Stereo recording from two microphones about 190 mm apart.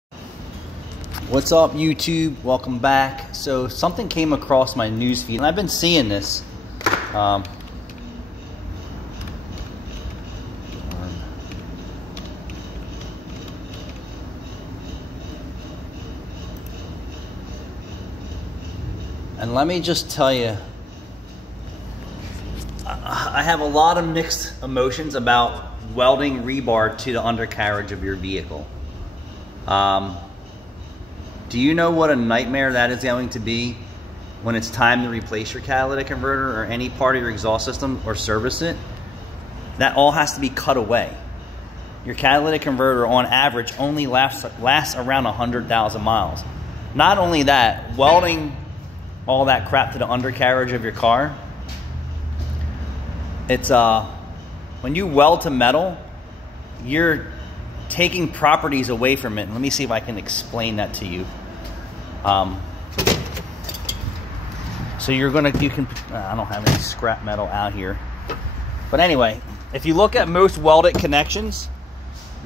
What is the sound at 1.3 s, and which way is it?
Speech, 10° right (ahead or behind).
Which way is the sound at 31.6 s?
5° right (ahead or behind).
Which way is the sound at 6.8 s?
20° left (ahead or behind).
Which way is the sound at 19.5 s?
Centre (ahead or behind).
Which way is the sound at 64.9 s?
5° left (ahead or behind).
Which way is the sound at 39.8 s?
5° left (ahead or behind).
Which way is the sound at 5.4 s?
25° left (ahead or behind).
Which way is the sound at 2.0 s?
5° left (ahead or behind).